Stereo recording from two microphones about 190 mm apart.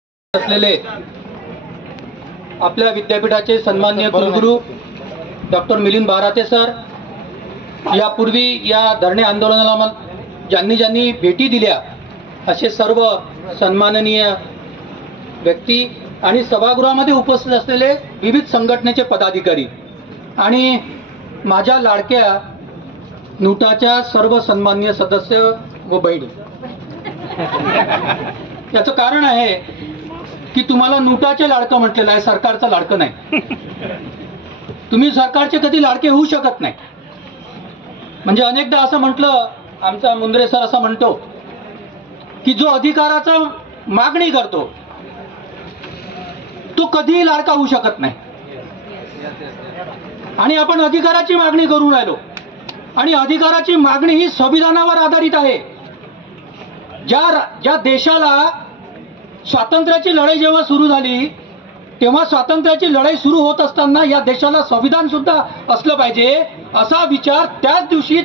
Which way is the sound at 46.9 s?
75° left (ahead or behind).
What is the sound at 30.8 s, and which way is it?
A man's voice, 75° left (ahead or behind).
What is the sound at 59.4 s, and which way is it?
Speech, 75° left (ahead or behind).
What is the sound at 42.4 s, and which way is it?
A man's voice, 75° left (ahead or behind).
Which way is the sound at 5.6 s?
75° left (ahead or behind).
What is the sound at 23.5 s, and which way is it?
A man's voice, 65° left (ahead or behind).